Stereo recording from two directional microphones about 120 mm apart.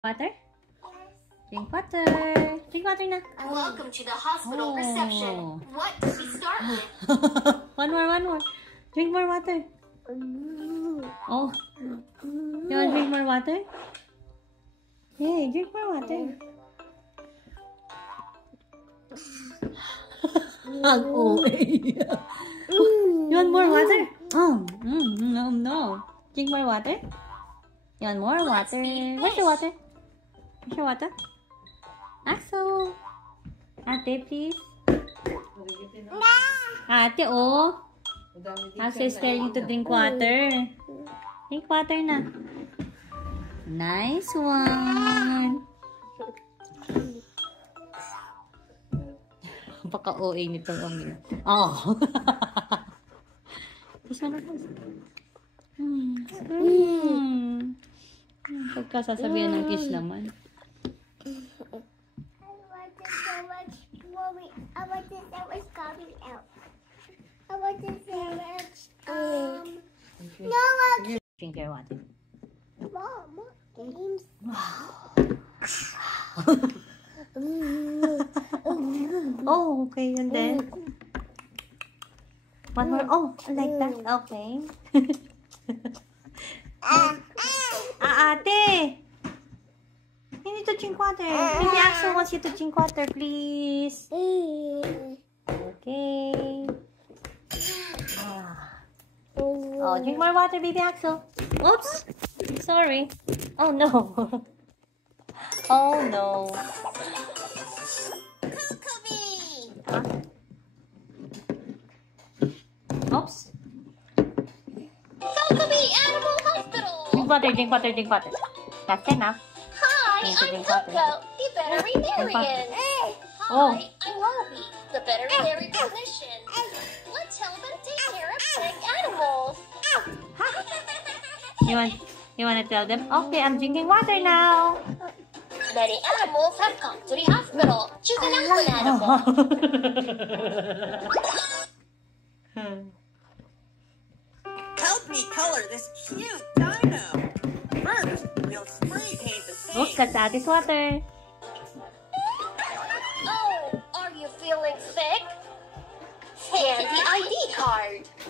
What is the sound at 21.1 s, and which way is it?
A woman's voice, 40° right (ahead or behind).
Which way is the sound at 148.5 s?
15° right (ahead or behind).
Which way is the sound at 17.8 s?
25° right (ahead or behind).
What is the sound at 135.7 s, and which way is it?
Speech, 15° right (ahead or behind).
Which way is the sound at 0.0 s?
25° right (ahead or behind).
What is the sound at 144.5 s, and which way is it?
Music, 15° right (ahead or behind).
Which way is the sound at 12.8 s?
20° right (ahead or behind).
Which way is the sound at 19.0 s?
35° right (ahead or behind).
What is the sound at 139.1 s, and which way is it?
Speech, 20° right (ahead or behind).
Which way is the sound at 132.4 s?
15° right (ahead or behind).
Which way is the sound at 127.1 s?
15° right (ahead or behind).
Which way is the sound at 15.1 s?
30° right (ahead or behind).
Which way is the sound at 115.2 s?
15° right (ahead or behind).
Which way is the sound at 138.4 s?
10° left (ahead or behind).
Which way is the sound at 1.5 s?
25° right (ahead or behind).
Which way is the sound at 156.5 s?
15° right (ahead or behind).